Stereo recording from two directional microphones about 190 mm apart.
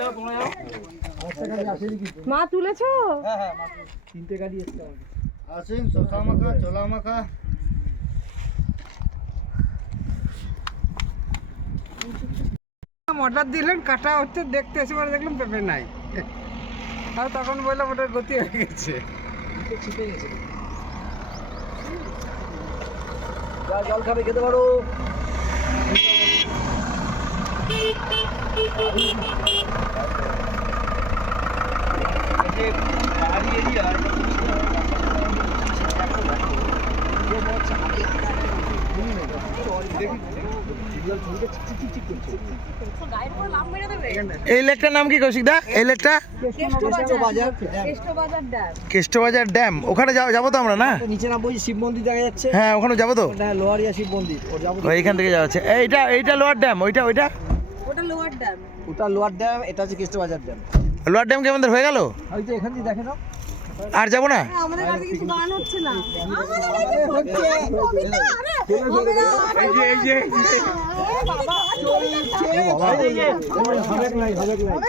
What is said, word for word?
মা তুলেছো? হ্যাঁ হ্যাঁ মা তিনটে গাড়ি এসছে আমাদের। আসেন শশা মাখা, ছোলা মাখা। অর্ডার দিলেন, কাটা হচ্ছে, দেখতে এসে পরে দেখলাম পেঁপে নাই, আর তখন বললাম ওটার গতি হয়ে গেছে, ছিটে গেছে। জল খাবে, খেতে পারো। এই লেকটার নাম কি কৌশিকদা? এই লেকটা কেষ্টবাজার ড্যাম। ওখানে যাবো তো আমরা, না? নিচে নামবো, শিব মন্দির দেখা যাচ্ছে। হ্যাঁ ওখানে যাবো তো, লোয়ারিয়া শিব মন্দির, এইখান থেকে যাওয়া হচ্ছে। এইটা এইটা লোয়ার ড্যাম, ওইটা ওইটা ওটা লোয়ার ড্যাম, ওটা লোয়ার ড্যাম, এটা হচ্ছে কেষ্টবাজার ড্যাম। লোয়ার ড্যাম কি আমাদের হয়ে গেল? ওই তো এখান থেকে দেখে নাও। আর যাবো না, আমাদের কাছে কিছু গান হচ্ছে না। আমাদের হচ্ছে এই যে এই যে বাবা চলছে, হবে নাই হবে নাই।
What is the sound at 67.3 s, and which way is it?
Speech, 10° right (ahead or behind).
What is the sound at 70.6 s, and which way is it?
Speech, 30° right (ahead or behind).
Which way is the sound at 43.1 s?
60° left (ahead or behind).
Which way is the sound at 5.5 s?
75° left (ahead or behind).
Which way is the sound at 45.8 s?
15° left (ahead or behind).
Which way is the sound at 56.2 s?
5° right (ahead or behind).